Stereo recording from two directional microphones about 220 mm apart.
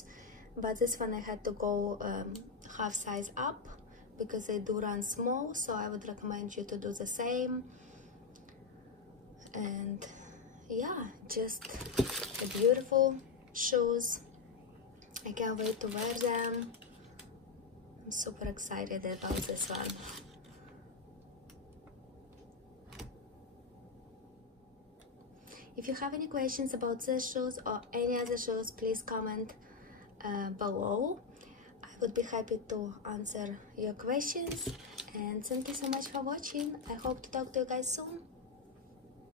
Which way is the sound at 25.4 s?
40° right (ahead or behind).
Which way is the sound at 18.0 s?
35° right (ahead or behind).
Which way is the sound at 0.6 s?
40° right (ahead or behind).